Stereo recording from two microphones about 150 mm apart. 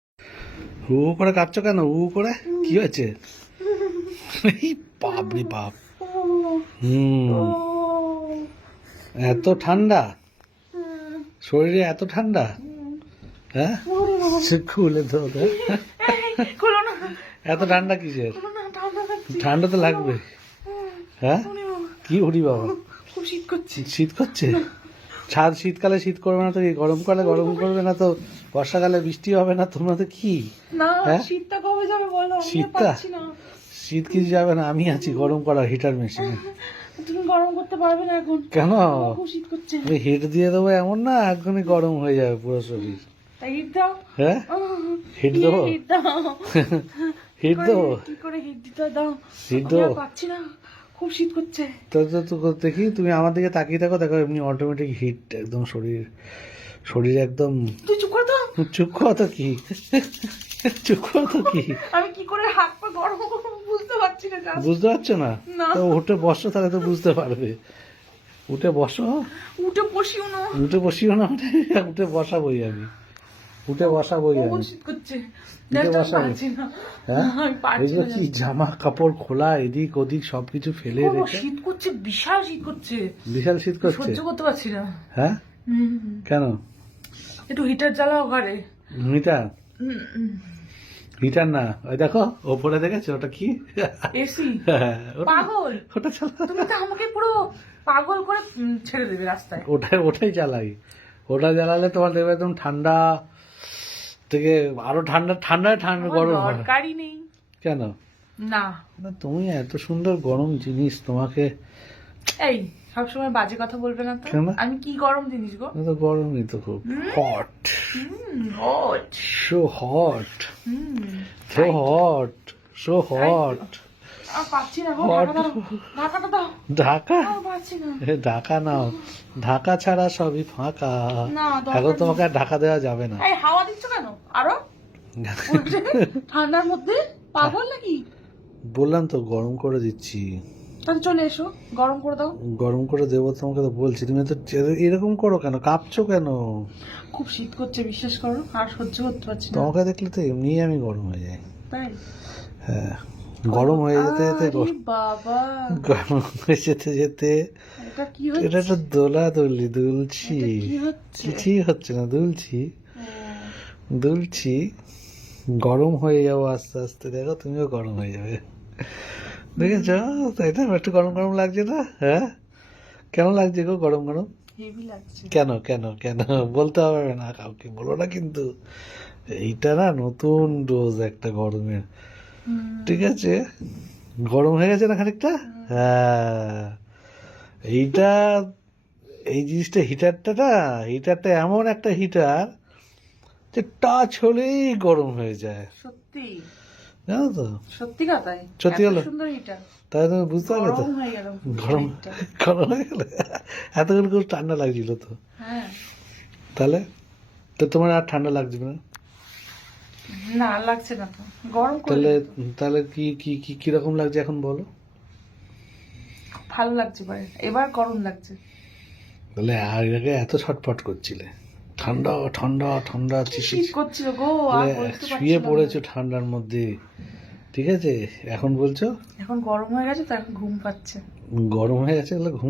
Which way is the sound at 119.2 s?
15° right (ahead or behind).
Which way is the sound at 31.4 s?
25° left (ahead or behind).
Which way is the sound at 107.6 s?
10° right (ahead or behind).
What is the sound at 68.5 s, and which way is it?
Speech, 10° left (ahead or behind).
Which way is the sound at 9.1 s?
Centre (ahead or behind).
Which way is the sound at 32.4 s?
Centre (ahead or behind).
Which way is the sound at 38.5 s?
Centre (ahead or behind).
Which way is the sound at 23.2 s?
5° left (ahead or behind).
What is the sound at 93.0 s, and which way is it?
Speech, centre (ahead or behind).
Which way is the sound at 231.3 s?
Centre (ahead or behind).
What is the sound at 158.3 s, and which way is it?
A man's voice, centre (ahead or behind).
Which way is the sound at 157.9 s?
20° left (ahead or behind).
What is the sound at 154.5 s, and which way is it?
A woman's voice, 10° left (ahead or behind).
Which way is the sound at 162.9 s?
10° right (ahead or behind).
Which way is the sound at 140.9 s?
15° left (ahead or behind).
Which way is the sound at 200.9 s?
25° left (ahead or behind).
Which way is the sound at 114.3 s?
10° right (ahead or behind).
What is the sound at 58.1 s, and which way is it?
Speech, 15° left (ahead or behind).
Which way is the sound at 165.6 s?
5° right (ahead or behind).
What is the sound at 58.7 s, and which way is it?
Speech, centre (ahead or behind).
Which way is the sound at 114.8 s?
10° left (ahead or behind).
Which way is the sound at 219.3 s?
Centre (ahead or behind).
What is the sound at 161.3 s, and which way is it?
A man's voice, centre (ahead or behind).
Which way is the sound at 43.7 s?
Centre (ahead or behind).